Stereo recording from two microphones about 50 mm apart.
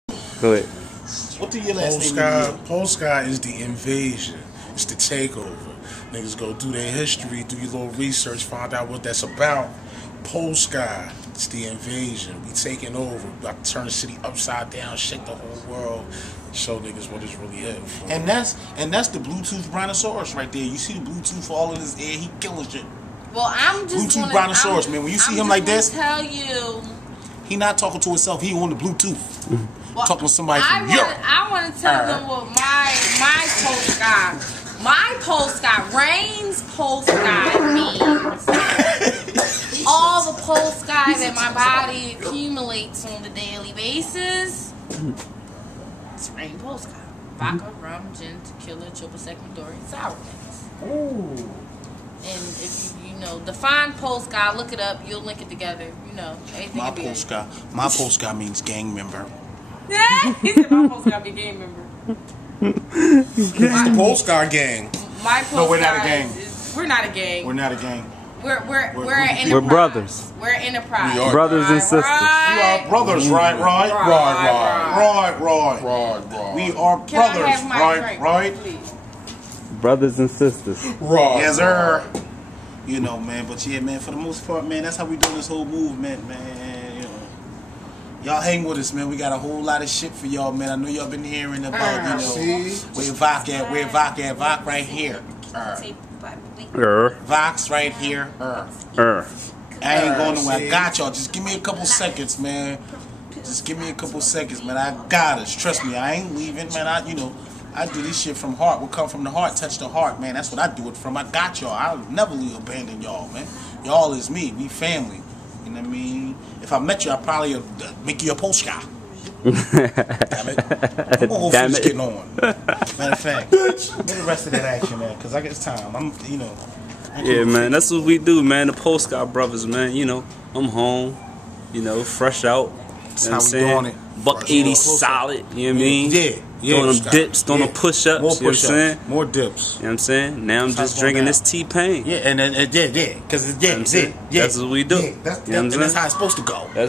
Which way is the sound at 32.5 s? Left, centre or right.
Centre.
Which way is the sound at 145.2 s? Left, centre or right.
Centre.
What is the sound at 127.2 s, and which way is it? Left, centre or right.
Speech, right.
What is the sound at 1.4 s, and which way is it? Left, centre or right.
Speech, right.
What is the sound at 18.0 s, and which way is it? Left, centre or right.
Speech, right.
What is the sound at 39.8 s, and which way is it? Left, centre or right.
A woman's voice, centre.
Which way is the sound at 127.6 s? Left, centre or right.
Centre.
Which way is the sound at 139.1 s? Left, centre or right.
Left.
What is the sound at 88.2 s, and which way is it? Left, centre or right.
A man's voice, centre.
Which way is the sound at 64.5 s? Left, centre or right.
Centre.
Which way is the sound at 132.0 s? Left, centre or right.
Centre.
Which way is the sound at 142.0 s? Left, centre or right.
Left.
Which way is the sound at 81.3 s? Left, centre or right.
Centre.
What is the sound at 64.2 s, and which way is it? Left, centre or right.
Speech, centre.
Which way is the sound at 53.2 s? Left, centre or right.
Centre.